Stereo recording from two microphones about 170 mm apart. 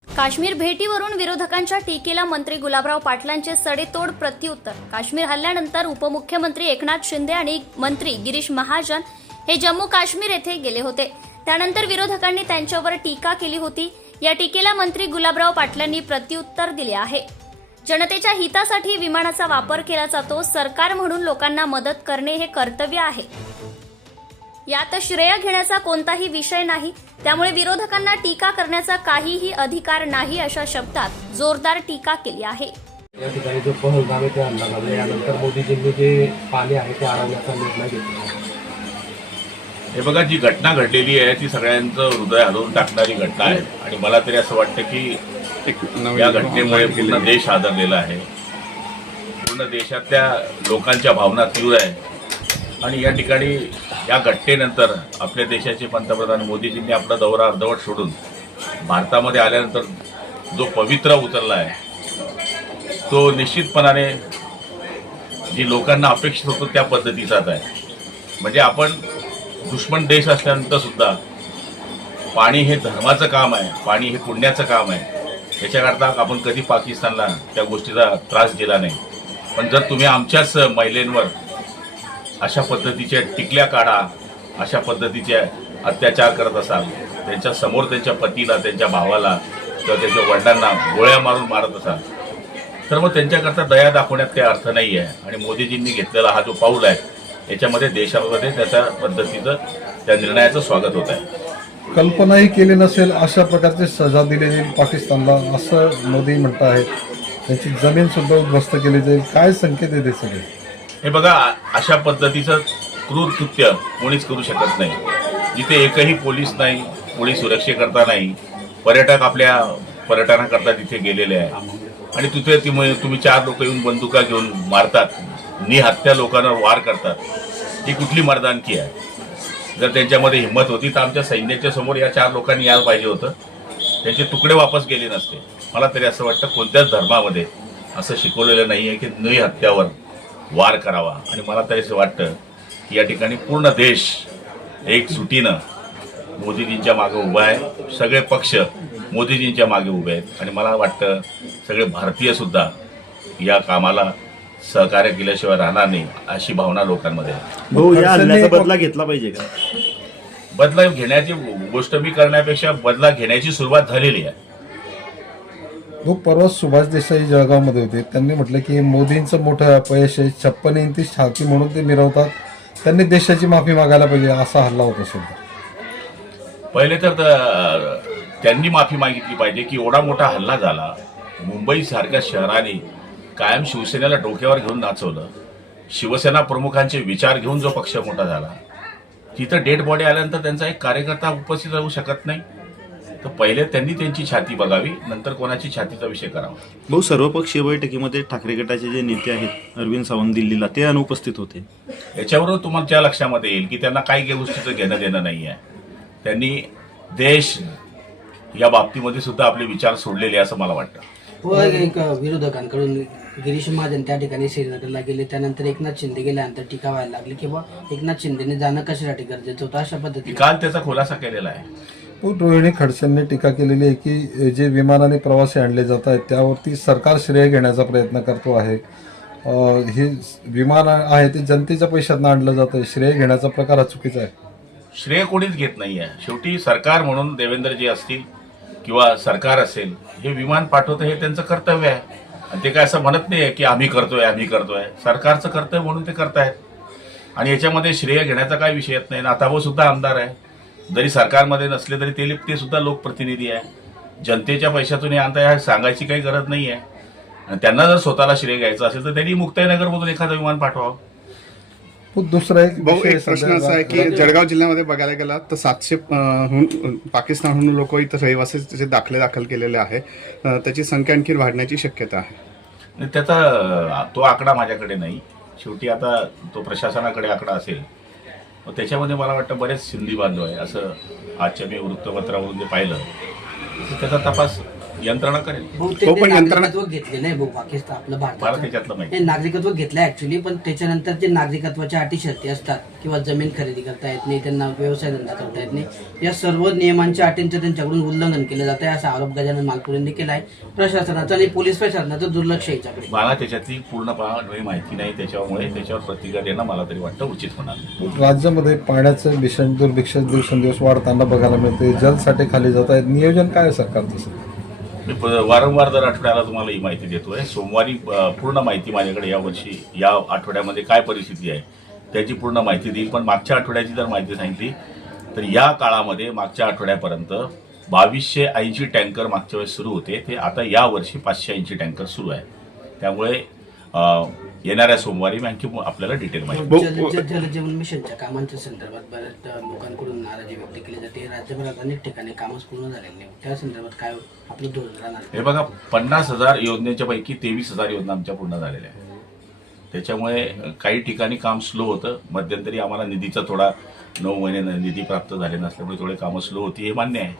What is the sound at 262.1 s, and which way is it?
Speech, 90° left.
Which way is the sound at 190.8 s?
Centre (ahead or behind).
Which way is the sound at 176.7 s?
5° right (ahead or behind).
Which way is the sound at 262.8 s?
55° right (ahead or behind).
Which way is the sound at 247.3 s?
Centre (ahead or behind).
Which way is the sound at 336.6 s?
45° right (ahead or behind).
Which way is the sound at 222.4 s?
85° left.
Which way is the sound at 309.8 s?
90° left.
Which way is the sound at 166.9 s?
90° left.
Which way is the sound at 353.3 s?
5° right (ahead or behind).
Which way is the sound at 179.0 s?
5° right (ahead or behind).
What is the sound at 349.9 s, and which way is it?
Speech, 10° right (ahead or behind).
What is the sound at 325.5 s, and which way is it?
A man's voice, centre (ahead or behind).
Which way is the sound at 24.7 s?
10° left (ahead or behind).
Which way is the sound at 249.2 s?
5° right (ahead or behind).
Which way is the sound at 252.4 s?
Centre (ahead or behind).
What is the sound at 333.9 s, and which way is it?
A man's voice, centre (ahead or behind).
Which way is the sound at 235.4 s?
Centre (ahead or behind).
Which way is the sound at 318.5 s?
Centre (ahead or behind).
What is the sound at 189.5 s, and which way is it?
A man's voice, 5° right (ahead or behind).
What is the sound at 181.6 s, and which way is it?
A man's voice, 5° right (ahead or behind).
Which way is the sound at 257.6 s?
5° right (ahead or behind).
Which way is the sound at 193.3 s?
Centre (ahead or behind).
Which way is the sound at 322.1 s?
5° right (ahead or behind).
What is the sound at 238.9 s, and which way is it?
Speech, 5° right (ahead or behind).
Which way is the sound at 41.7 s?
Centre (ahead or behind).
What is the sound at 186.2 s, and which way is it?
A man's voice, 5° right (ahead or behind).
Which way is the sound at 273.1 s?
Centre (ahead or behind).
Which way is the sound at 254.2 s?
5° right (ahead or behind).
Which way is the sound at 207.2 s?
Centre (ahead or behind).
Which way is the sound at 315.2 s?
5° right (ahead or behind).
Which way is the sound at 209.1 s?
5° right (ahead or behind).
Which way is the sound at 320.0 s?
5° right (ahead or behind).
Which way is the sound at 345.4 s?
5° right (ahead or behind).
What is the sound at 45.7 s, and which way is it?
Speech, 35° right (ahead or behind).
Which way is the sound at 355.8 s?
10° right (ahead or behind).